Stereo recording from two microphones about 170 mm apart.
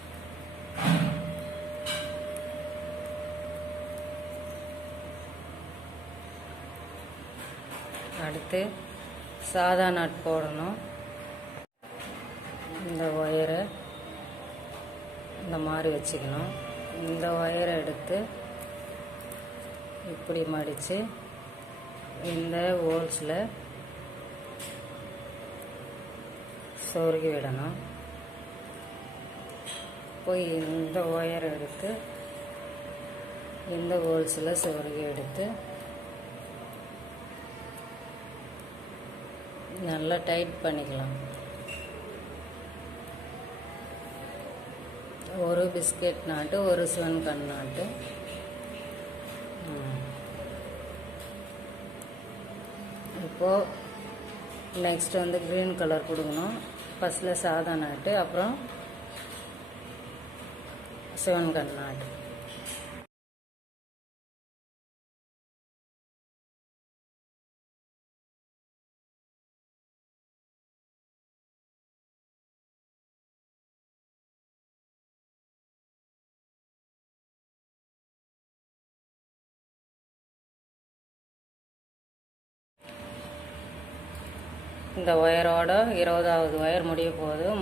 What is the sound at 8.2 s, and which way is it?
A woman's voice, centre (ahead or behind).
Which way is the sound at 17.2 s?
15° left (ahead or behind).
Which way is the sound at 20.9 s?
20° left (ahead or behind).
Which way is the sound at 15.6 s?
20° left (ahead or behind).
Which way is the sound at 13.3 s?
20° left (ahead or behind).